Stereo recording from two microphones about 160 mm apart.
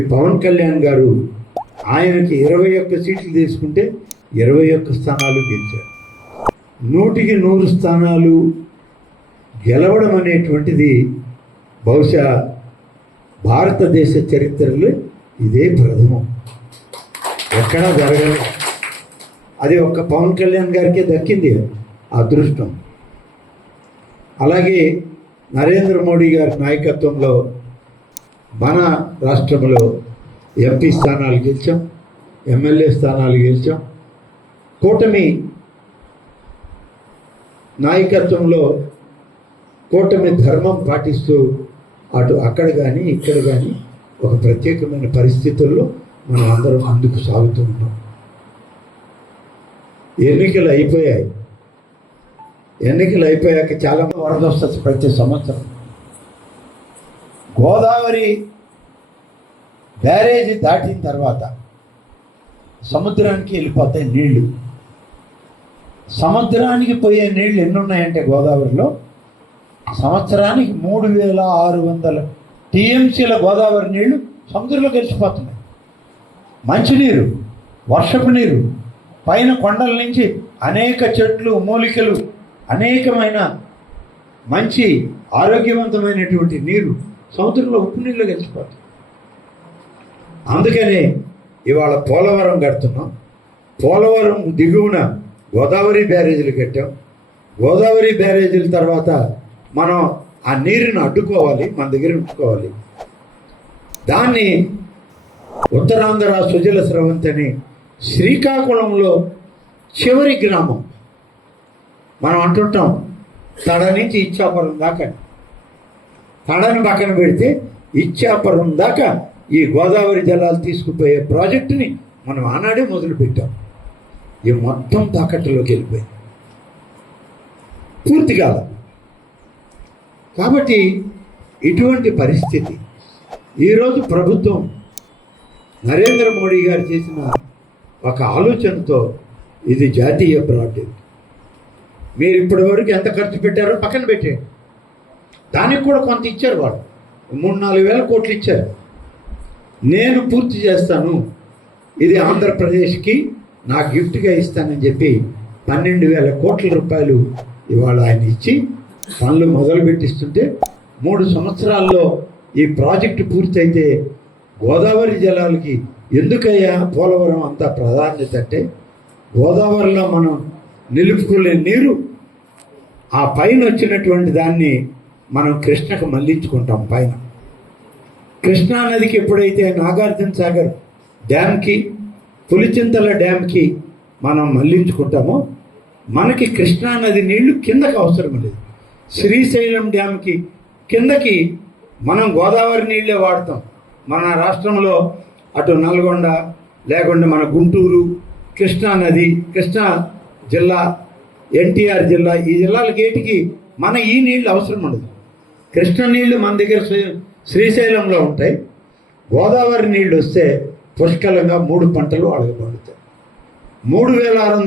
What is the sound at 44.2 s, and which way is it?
A man's voice, 60° right (ahead or behind).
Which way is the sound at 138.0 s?
70° right (ahead or behind).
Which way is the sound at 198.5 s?
65° right (ahead or behind).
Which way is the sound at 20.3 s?
85° right.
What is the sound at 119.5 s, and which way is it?
Speech, 75° right (ahead or behind).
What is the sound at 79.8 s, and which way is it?
A man's voice, 45° right (ahead or behind).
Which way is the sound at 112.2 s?
65° right (ahead or behind).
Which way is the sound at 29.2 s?
80° right.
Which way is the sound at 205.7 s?
65° right (ahead or behind).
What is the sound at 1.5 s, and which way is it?
Drip, centre (ahead or behind).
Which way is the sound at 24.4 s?
75° right (ahead or behind).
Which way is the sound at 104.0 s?
70° right (ahead or behind).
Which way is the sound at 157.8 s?
60° right (ahead or behind).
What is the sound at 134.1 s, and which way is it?
Speech, 65° right (ahead or behind).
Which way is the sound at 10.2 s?
80° right.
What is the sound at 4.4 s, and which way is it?
A man's voice, 80° right.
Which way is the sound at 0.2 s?
85° right.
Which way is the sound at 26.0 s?
85° right.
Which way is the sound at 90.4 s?
55° right (ahead or behind).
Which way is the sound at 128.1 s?
75° right (ahead or behind).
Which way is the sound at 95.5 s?
60° right (ahead or behind).